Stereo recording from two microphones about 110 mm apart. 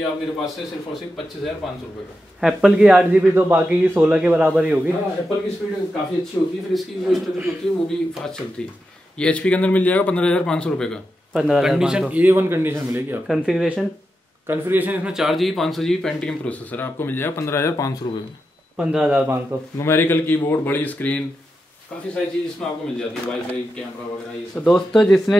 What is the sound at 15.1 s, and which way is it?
Speech, centre (ahead or behind).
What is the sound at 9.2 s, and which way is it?
A man's voice, 10° left (ahead or behind).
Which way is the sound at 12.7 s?
20° right (ahead or behind).